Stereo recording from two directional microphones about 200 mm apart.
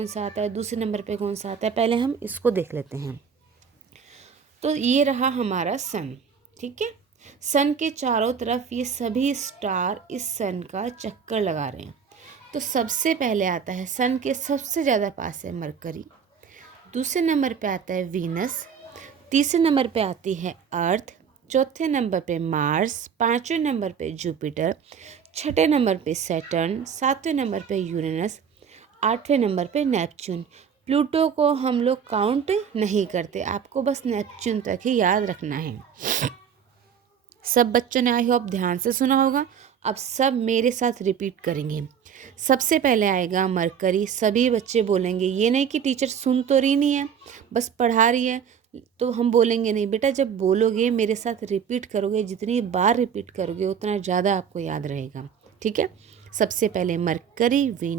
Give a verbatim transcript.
कौन सा आता है, दूसरे नंबर पे कौन सा आता है, पहले हम इसको देख लेते हैं। तो ये रहा हमारा सन, ठीक है। सन के चारों तरफ ये सभी स्टार इस सन का चक्कर लगा रहे हैं। तो सबसे पहले आता है सन के सबसे ज़्यादा पास है मरकरी, दूसरे नंबर पे आता है वीनस, तीसरे नंबर पे आती है अर्थ, चौथे नंबर पे मार्स, पाँचवें नंबर पे जुपिटर, छठे नंबर पे सैटर्न, सातवें नंबर पे यूरेनस, आठवें नंबर पे नेपच्यून। प्लूटो को हम लोग काउंट नहीं करते, आपको बस नेपच्यून तक ही याद रखना है। सब बच्चों ने आई होप ध्यान से सुना होगा। अब सब मेरे साथ रिपीट करेंगे। सबसे पहले आएगा मरकरी, सभी बच्चे बोलेंगे, ये नहीं कि टीचर सुन तो रही नहीं है बस पढ़ा रही है तो हम बोलेंगे नहीं। बेटा जब बोलोगे मेरे साथ रिपीट करोगे, जितनी बार रिपीट करोगे उतना ज़्यादा आपको याद रहेगा, ठीक है। सबसे पहले मरकरी, वीनस,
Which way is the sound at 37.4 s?
45° right (ahead or behind).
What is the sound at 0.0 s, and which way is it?
A woman's voice, 35° right (ahead or behind).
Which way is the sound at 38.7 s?
45° right (ahead or behind).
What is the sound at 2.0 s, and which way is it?
A woman's voice, 10° right (ahead or behind).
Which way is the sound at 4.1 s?
35° right (ahead or behind).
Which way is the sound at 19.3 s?
35° right (ahead or behind).